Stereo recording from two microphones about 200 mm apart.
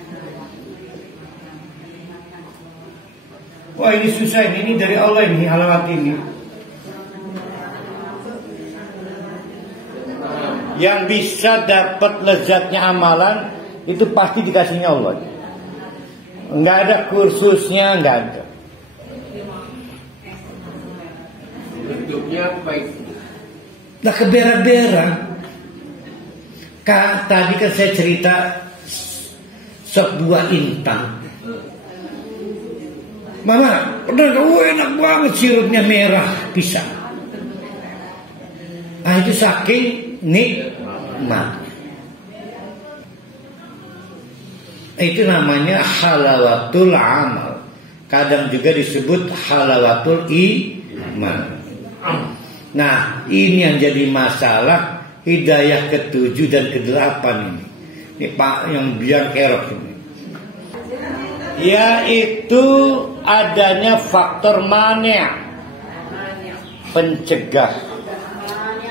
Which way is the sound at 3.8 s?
40° left (ahead or behind).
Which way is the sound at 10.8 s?
35° left (ahead or behind).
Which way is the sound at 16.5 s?
25° left (ahead or behind).